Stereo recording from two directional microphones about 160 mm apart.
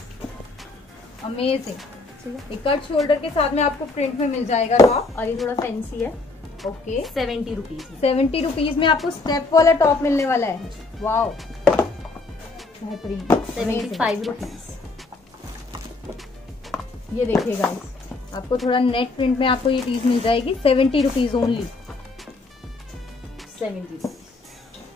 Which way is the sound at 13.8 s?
Centre (ahead or behind).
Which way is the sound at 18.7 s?
30° left (ahead or behind).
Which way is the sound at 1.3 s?
35° left (ahead or behind).